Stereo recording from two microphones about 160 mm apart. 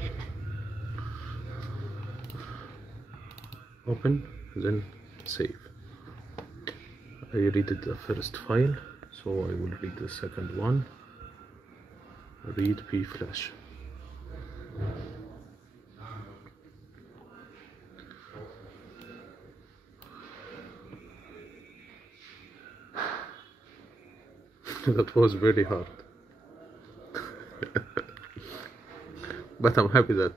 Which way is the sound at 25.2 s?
25° left (ahead or behind).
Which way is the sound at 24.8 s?
10° left (ahead or behind).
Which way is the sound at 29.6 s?
20° left (ahead or behind).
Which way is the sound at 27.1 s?
20° left (ahead or behind).